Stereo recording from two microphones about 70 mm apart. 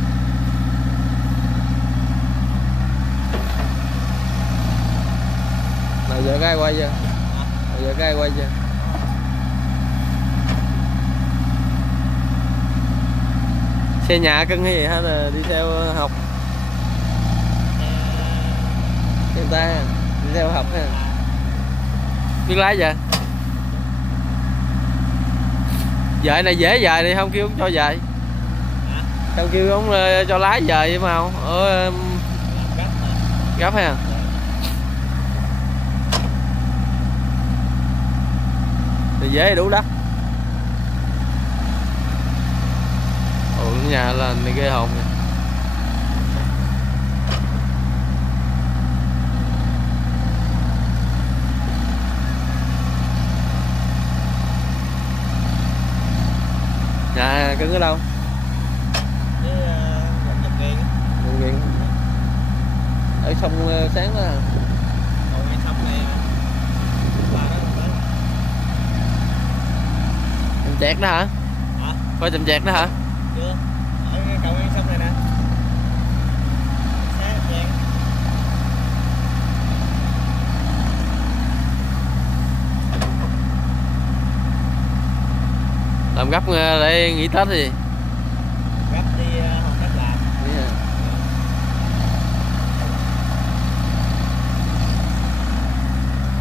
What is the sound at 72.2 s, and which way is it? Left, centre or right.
Speech, centre.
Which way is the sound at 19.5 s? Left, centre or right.
Left.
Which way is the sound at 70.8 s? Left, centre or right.
Left.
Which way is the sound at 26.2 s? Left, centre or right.
Centre.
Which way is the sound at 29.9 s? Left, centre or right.
Centre.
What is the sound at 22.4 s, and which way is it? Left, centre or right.
Speech, centre.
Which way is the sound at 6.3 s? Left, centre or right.
Left.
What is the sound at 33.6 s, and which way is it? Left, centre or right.
Speech, centre.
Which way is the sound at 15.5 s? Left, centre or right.
Right.